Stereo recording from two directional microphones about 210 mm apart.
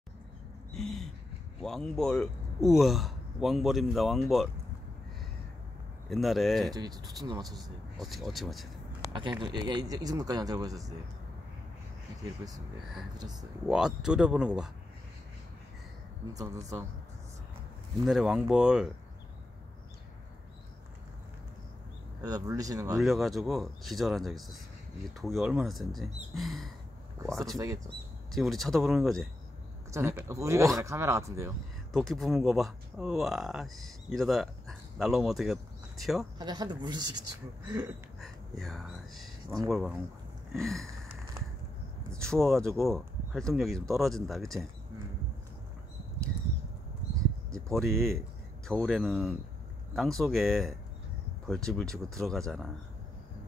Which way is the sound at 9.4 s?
20° right (ahead or behind).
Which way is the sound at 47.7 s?
Centre (ahead or behind).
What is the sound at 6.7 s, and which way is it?
Speech, 20° right (ahead or behind).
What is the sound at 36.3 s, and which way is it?
Speech, 20° right (ahead or behind).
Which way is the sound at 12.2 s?
15° right (ahead or behind).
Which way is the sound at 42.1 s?
5° left (ahead or behind).